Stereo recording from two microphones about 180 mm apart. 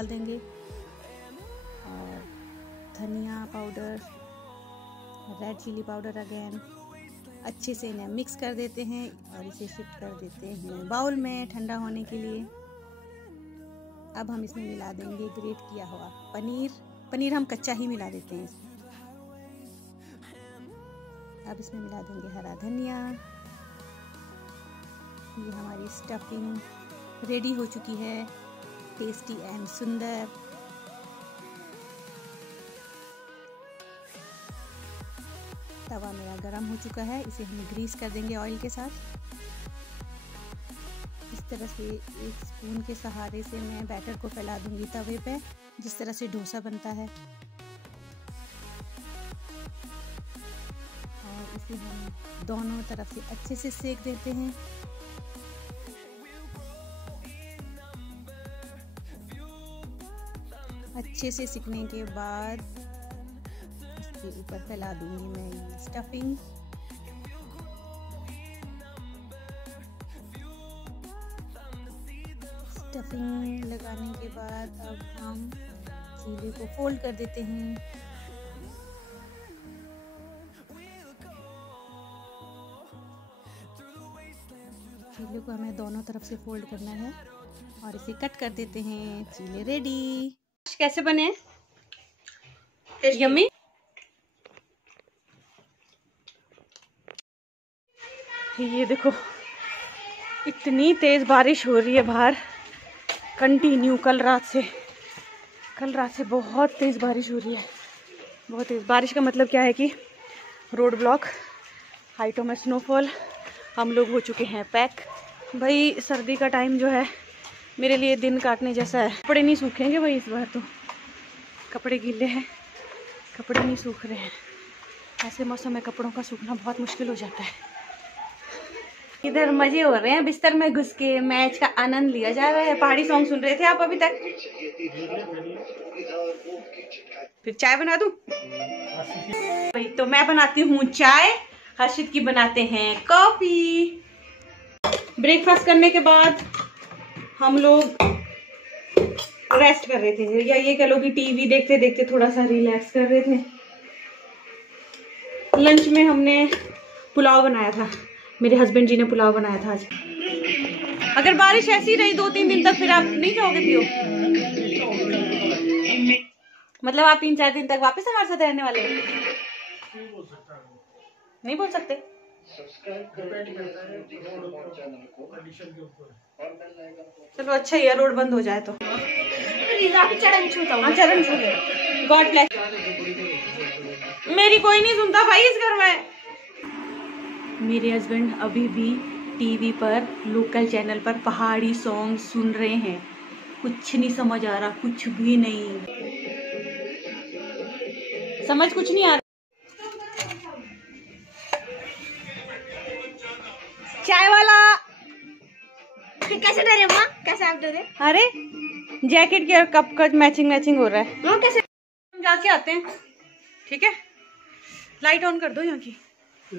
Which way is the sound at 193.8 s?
Centre (ahead or behind).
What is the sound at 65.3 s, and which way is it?
Music, centre (ahead or behind).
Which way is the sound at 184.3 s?
5° left (ahead or behind).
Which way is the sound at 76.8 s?
15° left (ahead or behind).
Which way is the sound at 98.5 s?
5° left (ahead or behind).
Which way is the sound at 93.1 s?
5° right (ahead or behind).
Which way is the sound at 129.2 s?
10° right (ahead or behind).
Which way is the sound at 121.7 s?
Centre (ahead or behind).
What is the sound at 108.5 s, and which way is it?
Speech, 5° left (ahead or behind).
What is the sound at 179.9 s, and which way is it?
A woman's voice, 25° right (ahead or behind).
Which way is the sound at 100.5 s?
Centre (ahead or behind).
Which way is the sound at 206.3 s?
70° left (ahead or behind).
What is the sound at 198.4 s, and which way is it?
A woman's voice, 25° left (ahead or behind).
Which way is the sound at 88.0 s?
20° left (ahead or behind).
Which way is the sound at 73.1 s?
5° left (ahead or behind).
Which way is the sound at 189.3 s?
Centre (ahead or behind).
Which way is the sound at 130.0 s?
10° right (ahead or behind).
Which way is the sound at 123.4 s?
10° left (ahead or behind).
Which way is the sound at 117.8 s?
Centre (ahead or behind).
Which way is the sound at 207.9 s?
10° right (ahead or behind).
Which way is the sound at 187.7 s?
Centre (ahead or behind).